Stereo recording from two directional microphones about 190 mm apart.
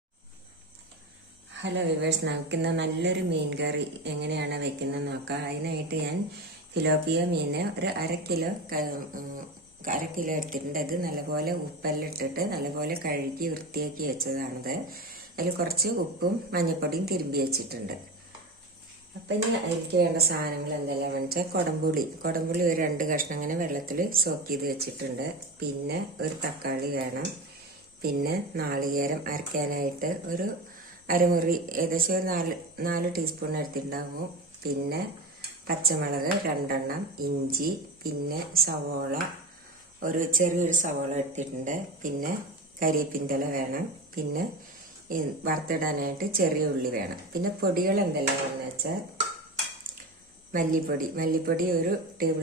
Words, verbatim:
Hello viewers, നമുക്കിന്ന് നല്ലൊരു മീൻ കറി എങ്ങനെയാണ് വെക്കുന്നത് നോക്കാം. അതിനായിട്ട് ഞാൻ ഫിലോപ്പിയ മീന് ഒരു അര കിലോ അര കിലോ എടുത്തിട്ടുണ്ട്. അത് നല്ലപോലെ ഉപ്പെല്ലാം ഇട്ടിട്ട് നല്ലപോലെ കഴുകി വൃത്തിയാക്കി വെച്ചതാണത്. അതിൽ കുറച്ച് ഉപ്പും മഞ്ഞൾപ്പൊടിയും തിരുമ്പി വെച്ചിട്ടുണ്ട്. അപ്പം ഇനി അതിലേക്ക് വേണ്ട സാധനങ്ങൾ എന്തെല്ലാം വെച്ചാൽ കൊടംപുളി കൊടംപുളി ഒരു രണ്ട് കഷ്ണം ഇങ്ങനെ വെള്ളത്തിൽ സോക്ക് ചെയ്ത് വെച്ചിട്ടുണ്ട്. പിന്നെ ഒരു തക്കാളി വേണം. പിന്നെ നാളികേരം അരയ്ക്കാനായിട്ട് ഒരു അരമുറി ഏകദേശം ഒരു നാല് നാല് ടീസ്പൂൺ എടുത്തിട്ടുണ്ടാകും. പിന്നെ പച്ചമുളക് രണ്ടെണ്ണം, ഇഞ്ചി, പിന്നെ സവോള ഒരു ചെറിയൊരു സവോള എടുത്തിട്ടുണ്ട്. പിന്നെ കരിവേപ്പിൻ്റെ ഇല വേണം. പിന്നെ വറുത്തിടാനായിട്ട് ചെറിയ ഉള്ളി വേണം. പിന്നെ പൊടികൾ എന്തെല്ലാമെന്ന് വെച്ചാൽ മല്ലിപ്പൊടി മല്ലിപ്പൊടി ഒരു ടേബിൾ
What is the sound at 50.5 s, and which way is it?
Speech, 45° right (ahead or behind).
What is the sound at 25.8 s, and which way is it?
Speech, 55° right (ahead or behind).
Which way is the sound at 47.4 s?
50° right (ahead or behind).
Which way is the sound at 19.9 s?
55° right (ahead or behind).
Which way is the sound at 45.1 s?
45° right (ahead or behind).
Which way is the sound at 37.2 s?
50° right (ahead or behind).